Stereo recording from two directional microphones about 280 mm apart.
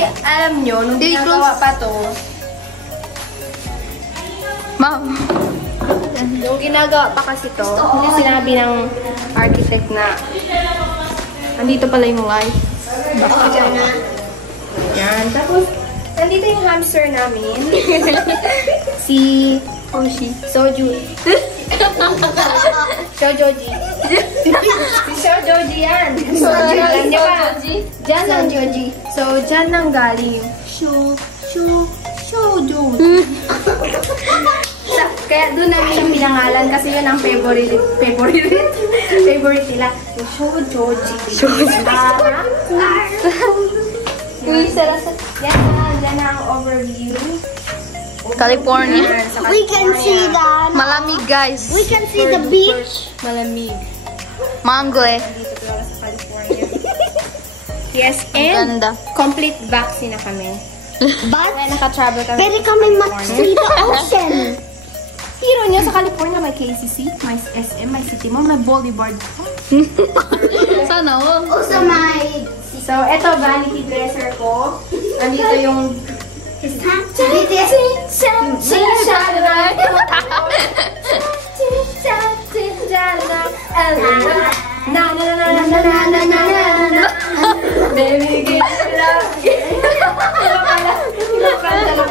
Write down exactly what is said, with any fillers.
Alam nyo, nung ginagawa pa to, Ma'am. Nung ginagawa pa kasi to, hindi sinabi ng architect na andito pala yung light. Bakit yan na? Yan. Tapos, nandito yung hamster namin. Si Oshi. Soju. Sojoji. Si Sojoji yan. Sojoji. Alam niya ba? Diyan lang, Joji. So, diyan lang galing yung Sho, Sho, Sojoji. Kaya doon namin siyang pinangalan kasi yun ang favorite, favorite, favorite nila. Yung Sojoji. Sojoji. Uy, sarasa. Yan na, yan na ang overview. California. Sa California. We can see the... Malamig, guys. We can see the beach. Malamig. Mangle. Dito talaga sa California. Yes, and ganda. Complete vaccine na kami. But, naka-travel kami. Pwede kami mag-see the ocean. Hero niya sa California, may K C C, may S M, may City Mall, may Boulevard. Sana all. Also, may... So, eto, vanity dresser ko. Andito yung... It's time to na na na na na na na na na baby give love.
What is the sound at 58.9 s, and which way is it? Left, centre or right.
A woman's voice, centre.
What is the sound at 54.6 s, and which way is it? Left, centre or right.
A woman's voice, centre.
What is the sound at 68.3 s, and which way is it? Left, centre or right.
Speech, right.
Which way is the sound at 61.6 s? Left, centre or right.
Centre.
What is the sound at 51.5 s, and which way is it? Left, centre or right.
A woman's voice, left.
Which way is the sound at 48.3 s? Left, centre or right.
Centre.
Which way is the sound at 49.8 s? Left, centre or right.
Centre.